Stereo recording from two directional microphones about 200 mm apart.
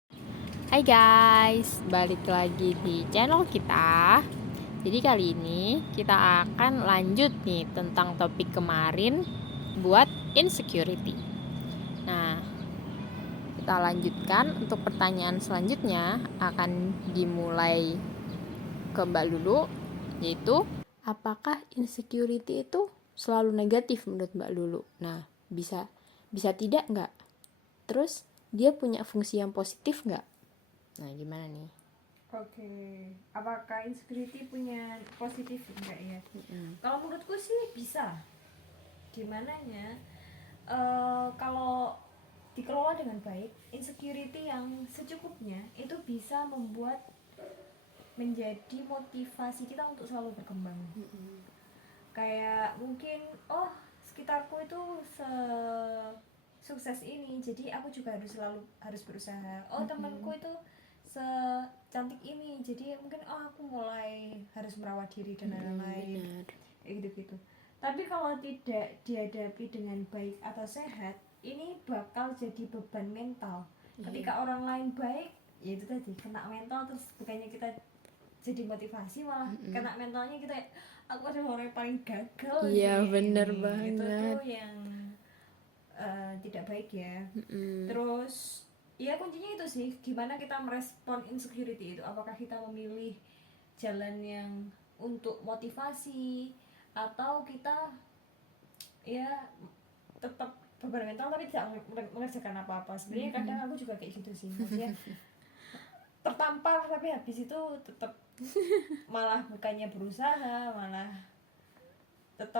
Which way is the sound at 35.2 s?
35° left (ahead or behind).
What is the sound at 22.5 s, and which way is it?
A woman's voice, 25° left (ahead or behind).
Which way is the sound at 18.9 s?
20° left (ahead or behind).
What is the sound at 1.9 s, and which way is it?
A woman's voice, 30° left (ahead or behind).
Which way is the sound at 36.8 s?
60° left (ahead or behind).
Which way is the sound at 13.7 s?
15° left (ahead or behind).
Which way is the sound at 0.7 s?
40° left (ahead or behind).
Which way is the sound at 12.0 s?
35° left (ahead or behind).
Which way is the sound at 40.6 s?
35° left (ahead or behind).